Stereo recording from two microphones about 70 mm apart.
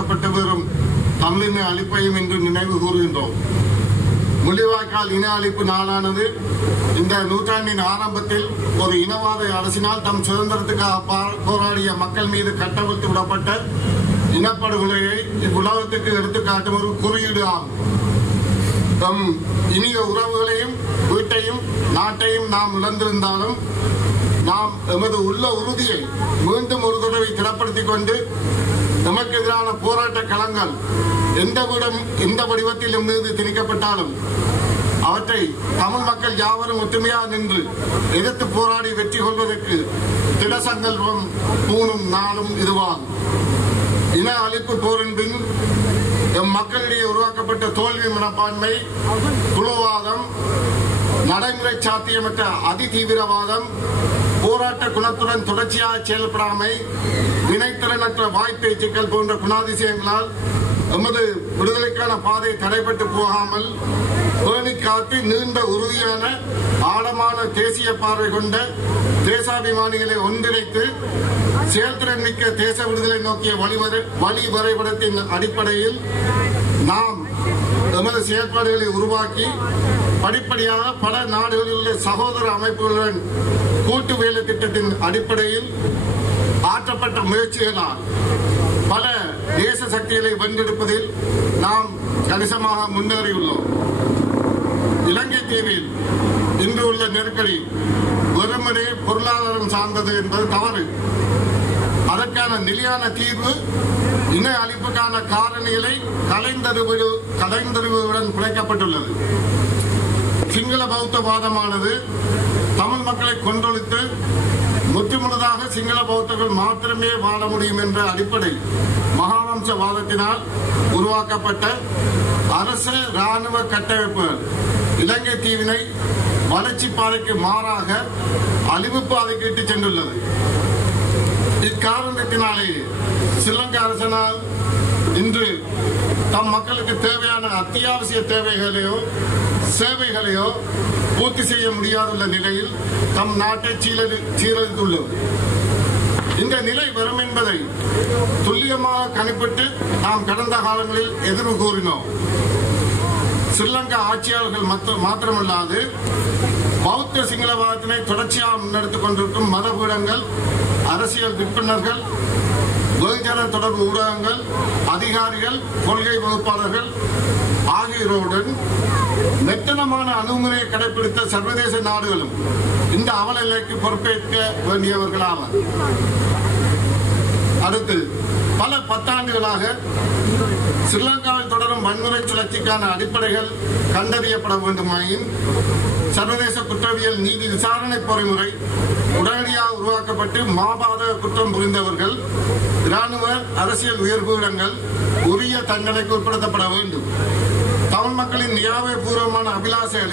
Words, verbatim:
பட்டவரும் தமிழின அழிப்பையும் இன்று நினைவு கூறுகின்றோம். முள்ளிவாய்க்கால் இன அழிப்பு நாளானது இந்த நூற்றாண்டின் ஆரம்பத்தில் ஒரு இனவாத அரசினால் தம் சுதந்திரத்துக்காக போராடிய மக்கள் மீது கட்டவிழ்த்து விடப்பட்ட இனப்படுகொலையை இவ்வுலகத்துக்கு எடுத்துக்காட்டும் ஒரு குறியீடு ஆகும். தம் இனிய உறவுகளையும் வீட்டையும் நாட்டையும் நாம் இழந்திருந்தாலும் நாம் எமது உள்ள உறுதியை மீண்டும் ஒரு தடவை திடப்படுத்திக் கொண்டு நமக்கு எதிரான போராட்ட களங்கள் எந்த விடம் எந்த வடிவத்தில் எம் மீது திணிக்கப்பட்டாலும் அவற்றை தமிழ் மக்கள் யாவரும் ஒற்றுமையாக நின்று எதிர்த்து போராடி வெற்றி கொள்வதற்கு திடசங்கல்பம் பூணும் நாளும் இதுவாகும். இன அழிப்பு போரின் பின் எம் மக்களிடையே உருவாக்கப்பட்ட தோல்வி மனப்பான்மை, குழுவாதம், நடைமுறை சாத்தியமற்ற அதி தீவிரவாதம், போராட்ட குணத்துடன் தொடர்ச்சியாக செயல்படாமை, வினைத்திறனற்ற வாய்ப்பேச்சுக்கள் போன்ற குணாதிசயங்களால் எமது விடுதலைக்கான பாதை தடைபட்டு போகாமல் பேணி காத்து நீண்ட உறுதியான ஆழமான தேசிய பார்வை கொண்ட தேசாபிமானிகளை ஒன்றிணைத்து செயல்திறன் மிக்க தேச விடுதலை நோக்கிய வழி வரைபடத்தின் அடிப்படையில் நாம் எமது செயற்பாடுகளை உருவாக்கி படிப்படியாக பல நாடுகளில் உள்ள சகோதர அமைப்புகளுடன் கூட்டு வேலை திட்டத்தின் அடிப்படையில் ஆற்றப்பட்ட முயற்சிகளால் பல தேச சக்திகளை வென்றெடுப்பதில் நாம் கணிசமாக முன்னேறியுள்ளோம். இலங்கை தீவில் இன்று உள்ள நெருக்கடி வெறுமனே பொருளாதாரம் சார்ந்தது என்பது தவறு. அதற்கான நிலையான தீர்வு இன அழிப்புக்கான காரணிகளை கலைந்தறிவு கலைந்தறிவுடன் பிணைக்கப்பட்டுள்ளது. சிங்கள பௌத்தவாதமானது தமிழ் மக்களை கொன்றொழித்து முற்றுமுழுதாக சிங்கள பௌத்தர்கள் மாத்திரமே வாழ முடியும் என்ற அடிப்படை மகாவம்சவாதத்தினால் உருவாக்கப்பட்ட அரசு ராணுவ கட்டமைப்புகள் இலங்கை தீவினை வளர்ச்சி பாதைக்கு மாறாக அழிவு பாதைக்கு இட்டு சென்றுள்ளது. இக்காரணத்தினாலே ஸ்ரீலங்கா அரசனால் இன்று தம் மக்களுக்கு தேவையான அத்தியாவசிய தேவைகளையோ சேவைகளையோ பூர்த்தி செய்ய முடியாதுள்ள நிலையில் தம் நாட்டை சீரழித்துள்ளது. இந்த நிலை வரும் என்பதை துல்லியமாக கணிப்பிட்டு நாம் கடந்த காலங்களில் எதிர்வு கூறினோம். ஸ்ரீலங்கா ஆட்சியாளர்கள் மாத்திரமல்லாது பௌத்த சிங்களவாதத்தினை தொடர்ச்சியாக முன்னெடுத்துக் கொண்டிருக்கும் மதபீடங்கள், அரசியல் விற்பனர்கள், வெகுஜன தொடர்பு ஊடகங்கள், அதிகாரிகள், கொள்கை வகுப்பாளர்கள் ஆகியோருடன் மெத்தனமான அணுகுமுறையை கடைபிடித்த சர்வதேச நாடுகளும் இந்த அவல நிலைக்கு பொறுப்பேற்க வேண்டியவர்களாவர். அடுத்து பல பத்தாண்டுகளாக ஸ்ரீலங்காவில் தொடரும் வன்முறை சுழற்சிக்கான அடிப்படைகள் கண்டறியப்பட வேண்டுமாயின் சர்வதேச குற்றவியல் நீதி விசாரணை பொறிமுறை உடனடியாக உருவாக்கப்பட்டு மாபாதக குற்றம் புரிந்தவர்கள், இராணுவ அரசியல் உயர்பீடங்கள் உரிய தண்டனைக்கு உட்படுத்தப்பட வேண்டும். தமிழ் மக்களின் நியாயபூர்வமான அபிலாஷைகளை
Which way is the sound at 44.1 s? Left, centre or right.
Right.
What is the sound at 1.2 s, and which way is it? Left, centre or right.
A man's voice, right.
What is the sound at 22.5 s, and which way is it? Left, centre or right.
A man's voice, right.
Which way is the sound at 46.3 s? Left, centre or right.
Right.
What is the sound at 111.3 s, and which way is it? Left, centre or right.
A man's voice, right.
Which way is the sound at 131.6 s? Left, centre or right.
Right.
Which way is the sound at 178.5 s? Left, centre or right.
Right.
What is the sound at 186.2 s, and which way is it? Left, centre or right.
A man's voice, right.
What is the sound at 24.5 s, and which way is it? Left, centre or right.
A man's voice, right.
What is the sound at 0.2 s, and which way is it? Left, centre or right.
Vehicle, right.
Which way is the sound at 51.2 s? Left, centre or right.
Right.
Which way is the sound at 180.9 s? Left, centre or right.
Right.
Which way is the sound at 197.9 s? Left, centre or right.
Right.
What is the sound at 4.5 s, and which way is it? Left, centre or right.
A man's voice, right.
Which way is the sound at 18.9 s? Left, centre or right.
Right.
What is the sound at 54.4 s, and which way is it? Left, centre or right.
A man's voice, right.